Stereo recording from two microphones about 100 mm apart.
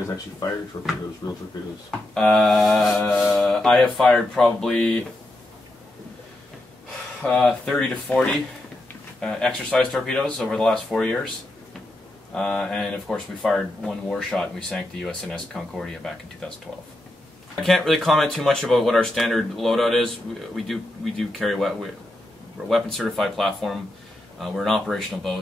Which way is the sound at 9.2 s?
5° left (ahead or behind).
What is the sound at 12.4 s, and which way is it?
Speech, 5° left (ahead or behind).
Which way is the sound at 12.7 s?
5° left (ahead or behind).